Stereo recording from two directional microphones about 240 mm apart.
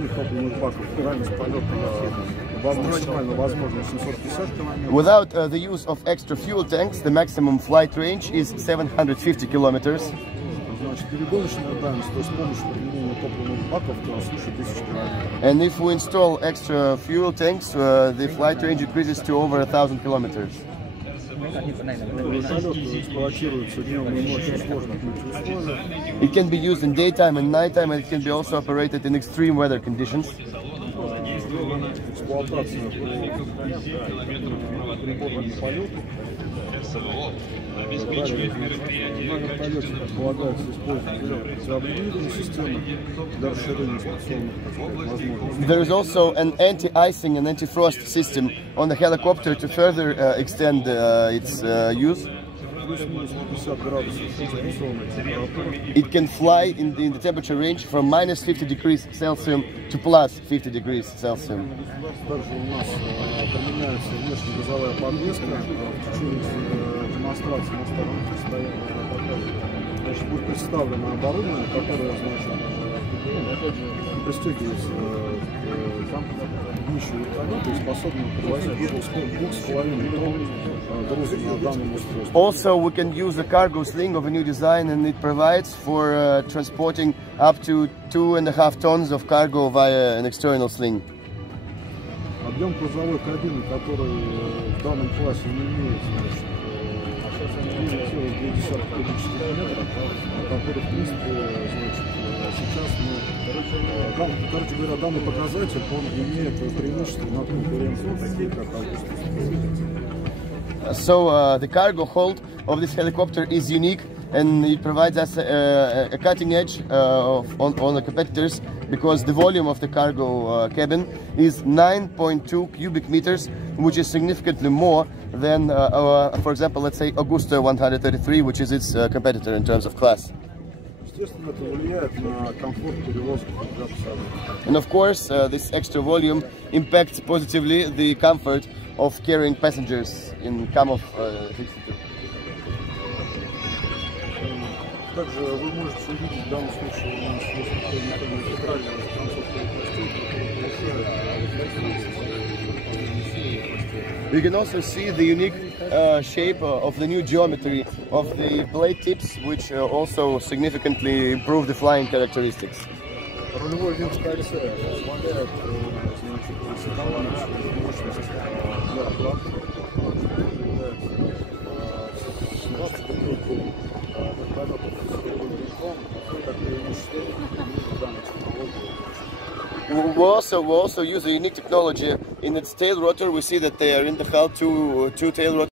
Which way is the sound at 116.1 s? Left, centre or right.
Centre.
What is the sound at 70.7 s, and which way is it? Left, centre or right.
Speech, centre.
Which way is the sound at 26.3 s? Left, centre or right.
Left.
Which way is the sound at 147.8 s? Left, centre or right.
Left.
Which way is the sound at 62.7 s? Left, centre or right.
Centre.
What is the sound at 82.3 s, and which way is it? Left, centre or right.
Speech, centre.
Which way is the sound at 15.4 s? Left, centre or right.
Centre.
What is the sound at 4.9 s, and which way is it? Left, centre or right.
Speech, centre.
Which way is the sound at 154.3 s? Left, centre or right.
Right.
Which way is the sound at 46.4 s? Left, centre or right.
Left.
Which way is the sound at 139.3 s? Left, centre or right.
Centre.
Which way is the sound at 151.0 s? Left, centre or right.
Left.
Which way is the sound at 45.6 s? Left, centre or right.
Left.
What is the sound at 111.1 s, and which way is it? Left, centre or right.
Speech, centre.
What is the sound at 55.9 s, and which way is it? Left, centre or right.
Speech, left.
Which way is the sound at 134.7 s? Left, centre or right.
Left.